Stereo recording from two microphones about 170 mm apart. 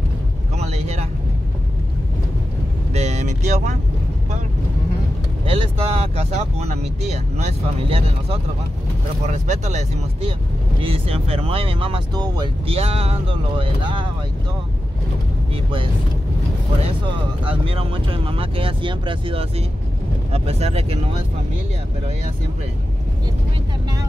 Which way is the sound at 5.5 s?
35° right (ahead or behind).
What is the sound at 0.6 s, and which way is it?
Vehicle, 40° right (ahead or behind).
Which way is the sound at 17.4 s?
35° right (ahead or behind).